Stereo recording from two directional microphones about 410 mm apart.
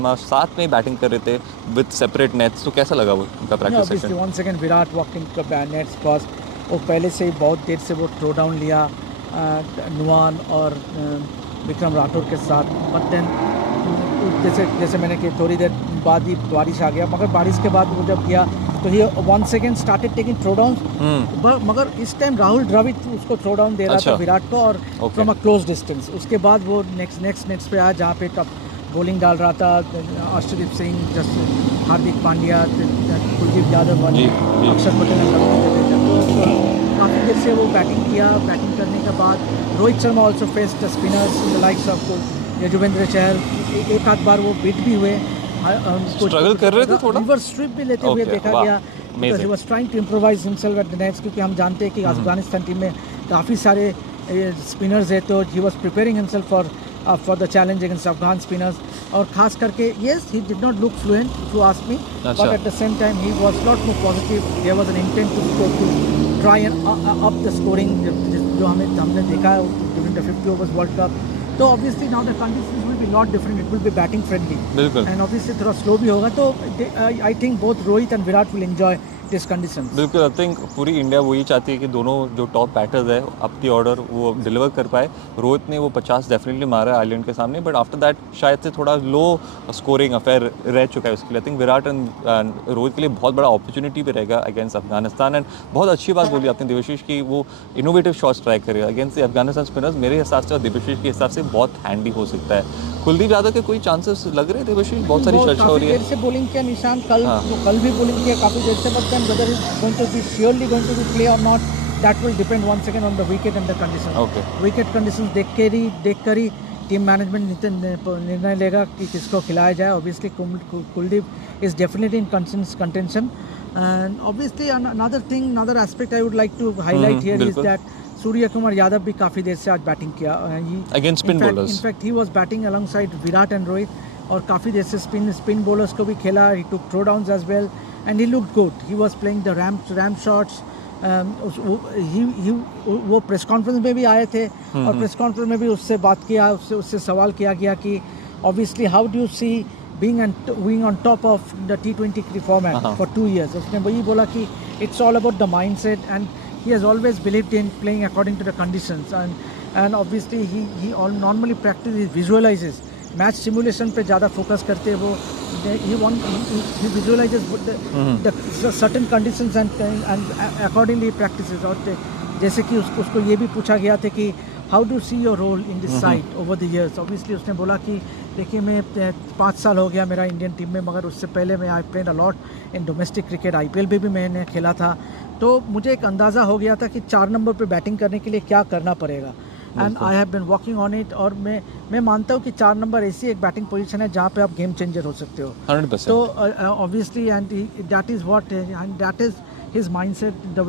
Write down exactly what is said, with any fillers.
साथ में बैटिंग कर रहे थे विद सेपरेट नेट्स, तो कैसा लगा वो उनका practice session? One second Virat walked into the nets because वो पहले से ही बहुत देर से वो थ्रो डाउन लिया नुआन और विक्रम राठौर के साथ, बट देन जैसे जैसे मैंने कि थोड़ी देर बाद ही बारिश आ गया, मगर बारिश के बाद वो जब गया तो ही one second started taking throw down, मगर इस टाइम राहुल द्रविड़ उसको थ्रो डाउन दे रहा अच्छा। था विराट को, और फ्रॉम अ क्लोज डिस्टेंस। उसके बाद वो नेक्स्ट नेक्स्ट नेक्स्ट पे आया जहाँ पे टप बॉलिंग डाल रहा था अर्शदीप सिंह, जस्ट हार्दिक पांड्या, कुलदीप यादव, अक्षर पटेल, काफ़ी देर से वो बैटिंग किया। बैटिंग करने के बाद Rohit Sharma also faced spinners the likes of Yuzvendra Chahal, एक आध बार वो बीट भी हुए, स्ट्रगल कर रहे थे, थोड़ा रिवर्स स्ट्रिप भी लेते हुए देखा गया, because he was trying to improvise himself at the nets, क्योंकि हम जानते हैं कि अफगानिस्तान टीम में काफ़ी सारे स्पिनर्स हैं, तो he was preparing himself for for the challenge against Afghan spinners. और खास करके yes he did not look fluent if you ask me, but at the same time he was lot more positive, there was an intent to to try and up the scoring, जो हमें हमने देखा है during the fifty overs world cup. तो obviously now the conditions will be lot different, it will be batting friendly, बिल्कुल, and obviously थोड़ा slow भी होगा, तो I think both Rohit and Virat will enjoy this condition. बिल्कुल, आई थिंक पूरी India वही चाहती है कि दोनों जो टॉप बैटर्स है अपनी ऑर्डर वो डिलीवर कर पाए। रोहित ने वो पचास डेफिनेटली मारा है आयरलैंड के सामने, बट आफ्टर दैट शायद से थोड़ा लो स्कोरिंग अफेयर रह चुका है उसके लिए। I think Virat and Rohit के लिए बहुत बड़ा अपॉर्चुनिटी भी रहेगा अगेंस्ट अफगानिस्तान, एंड बहुत अच्छी बात बोली आपने देवाशीष की वो इनोवेटिव शॉट्स ट्राई करेगा अगेंस्ट अफगानिस्तान स्पिनर्स, मेरे हिसाब से और देवाशीष के हिसाब से बहुत हैंडी हो सकता है। कुलदीप यादव के कोई चांसेस लग रहे हैं देवाशीष? बहुत सारी चर्चा हो रही है, देर से बॉलिंग किया निशान, कल वो कल भी बॉलिंग किया काफ़ी देर से, but then whether is going to be surely going to be play और not, that will depend one second on the wicket and the condition. Okay, wicket conditions देख के ही देख कर ही टीम मैनेजमेंट निर्णय लेगा कि किसको खिलाया जाए। Obviously Kuldeep is definitely in contention, and obviously another thing another aspect I would like to highlight here is that Surya Kumar Yadav भी काफ़ी देर से आज बैटिंग किया, against spin bowlers, in fact he was batting alongside Virat and Rohit, और काफ़ी देर से स्पिन स्पिन बॉलर्स को भी खेला, ही टुक throw downs as well and he looked good, he was playing the RAM RAM shots. वो प्रेस कॉन्फ्रेंस में भी आए थे, और प्रेस कॉन्फ्रेंस में भी उससे बात किया, उससे उससे सवाल किया गया कि obviously how do you see being and being on top of the T twenty format for two years. उसने वही बोला कि it's all about the mindset, and he has always believed in playing according to the conditions, and and obviously he he all normally practices visualizes match simulation पे ज़्यादा focus करते हैं वो, he want he, he visualizes the, mm-hmm. the, the certain conditions and and accordingly practices। और जैसे कि उसको उसको ये भी पूछा गया था कि how do you see your role in this mm-hmm. side over the years। obviously उसने बोला कि देखिए मैं पाँच साल हो गया मेरा इंडियन टीम में, मगर उससे पहले मैं I played a lot in domestic cricket, IPL में भी मैंने खेला था, तो मुझे एक अंदाज़ा हो गया था कि चार नंबर पे बैटिंग करने के लिए क्या करना पड़ेगा, and I have been working on it. और मैं मैं मानता हूँ कि चार नंबर ऐसी एक बैटिंग पोजीशन है जहाँ पे आप गेम चेंजर हो सकते हो, हंड्रेड परसेंट। तो obviously and that is what that is his mindset.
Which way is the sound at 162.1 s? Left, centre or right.
Left.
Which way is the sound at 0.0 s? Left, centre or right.
Right.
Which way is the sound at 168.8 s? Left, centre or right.
Left.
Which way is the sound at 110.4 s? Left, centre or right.
Centre.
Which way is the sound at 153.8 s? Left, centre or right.
Left.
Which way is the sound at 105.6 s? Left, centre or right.
Left.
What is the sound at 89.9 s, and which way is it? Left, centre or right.
Speech, right.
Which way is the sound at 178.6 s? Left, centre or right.
Left.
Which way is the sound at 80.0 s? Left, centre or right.
Right.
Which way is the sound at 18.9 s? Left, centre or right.
Left.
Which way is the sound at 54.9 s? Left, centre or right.
Left.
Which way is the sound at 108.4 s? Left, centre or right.
Left.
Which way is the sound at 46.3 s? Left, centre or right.
Right.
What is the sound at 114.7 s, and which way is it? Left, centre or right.
Speech, left.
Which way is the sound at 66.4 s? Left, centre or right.
Left.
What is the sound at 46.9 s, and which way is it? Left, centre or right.
Speech, left.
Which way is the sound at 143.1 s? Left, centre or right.
Left.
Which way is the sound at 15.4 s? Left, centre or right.
Left.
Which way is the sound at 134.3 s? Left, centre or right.
Left.